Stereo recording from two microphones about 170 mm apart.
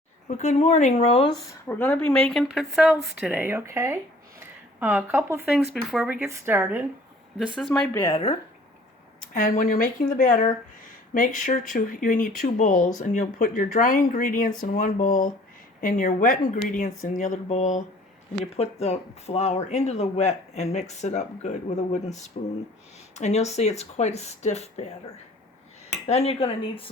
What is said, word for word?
Well, good morning, Rose. We're going to be making pizzelles today, okay? Uh, a couple things before we get started. This is my batter. And when you're making the batter, make sure to, you need two bowls, and you'll put your dry ingredients in one bowl and your wet ingredients in the other bowl, and you put the flour into the wet and mix it up good with a wooden spoon. And you'll see it's quite a stiff batter. Then you're going to need some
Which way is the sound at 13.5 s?
50° left (ahead or behind).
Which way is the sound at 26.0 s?
40° left (ahead or behind).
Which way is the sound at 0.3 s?
45° left (ahead or behind).